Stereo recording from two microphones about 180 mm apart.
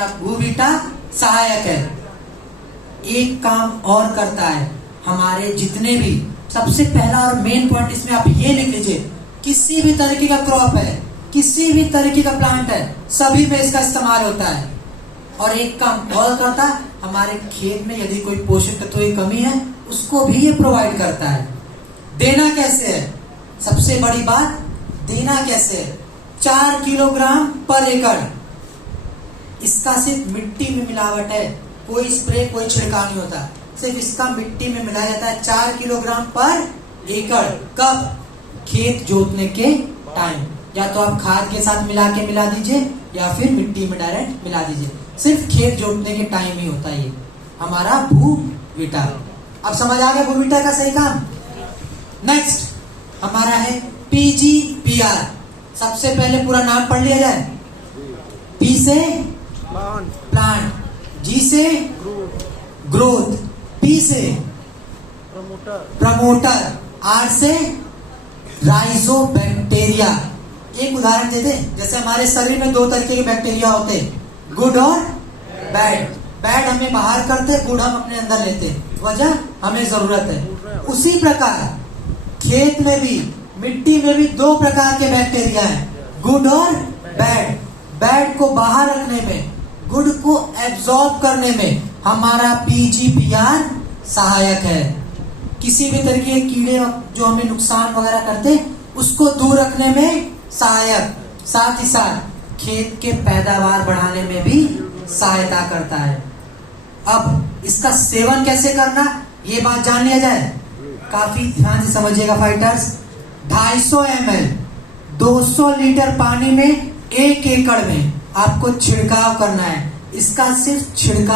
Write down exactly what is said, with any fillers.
वो बेटा सहायक है, एक काम और करता है। हमारे जितने भी सबसे पहला और मेन पॉइंट इसमें आप ये लिख लीजिए, किसी भी तरीके का क्रॉप है, किसी भी तरीके का प्लांट है, सभी में इसका इस्तेमाल होता है। और एक काम और करता है, हमारे खेत में यदि कोई पोषक तत्वों की कमी है उसको भी ये प्रोवाइड करता है। देना कैसे है, सबसे बड़ी बात देना कैसे है, चार किलोग्राम पर एकड़। इसका सिर्फ मिट्टी में मिलावट है, कोई स्प्रे कोई छिड़काव नहीं होता, सिर्फ इसका मिट्टी में मिलाया जाता है चार किलोग्राम पर एकड़। कब? खेत जोतने के टाइम। या तो आप खाद के साथ मिला के मिला दीजिए या फिर मिट्टी में डायरेक्ट मिला दीजिए, सिर्फ खेत जोतने के टाइम ही होता है ये हमारा भूविटा। अब समझ आ गया भूविटा का सही काम। नेक्स्ट हमारा है पीजीपीआर। सबसे पहले पूरा नाम पढ़ लिया जाए। पी से प्लांट, जी से ग्रोथ, पी से प्रमोटर, प्रमोटर, आर से राइजोबैक्टीरिया। एक उदाहरण दे दे, जैसे हमारे शरीर में दो तरीके के बैक्टीरिया होते हैं, गुड और बैड। बैड हमें बाहर करते, गुड हम अपने अंदर लेते, वजह हमें जरूरत है। उसी प्रकार खेत में भी मिट्टी में भी दो प्रकार के बैक्टीरिया हैं, गुड और बैड। बैड को बाहर रखने में, गुड को एब्जॉर्ब करने में हमारा पीजीपीआर सहायक है। किसी भी तरीके के कीड़े जो हमें नुकसान वगैरह करते उसको दूर रखने में सहायक, साथ ही साथ खेत के पैदावार बढ़ाने में भी सहायता करता है। अब इसका सेवन कैसे करना ये बात जान लिया जाए, काफी ध्यान से समझिएगा फाइटर्स। दो सौ एम एल दो सौ लीटर पानी में एक एकड़ में आपको छिड़काव करना है। इसका सिर्फ छिड़काव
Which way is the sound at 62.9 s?
25° right (ahead or behind).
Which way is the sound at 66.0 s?
20° right (ahead or behind).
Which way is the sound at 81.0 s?
20° right (ahead or behind).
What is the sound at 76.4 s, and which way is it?
A woman's voice, 20° right (ahead or behind).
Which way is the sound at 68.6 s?
20° right (ahead or behind).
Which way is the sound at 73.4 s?
20° right (ahead or behind).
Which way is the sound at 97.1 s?
20° right (ahead or behind).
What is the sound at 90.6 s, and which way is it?
Speech, 20° right (ahead or behind).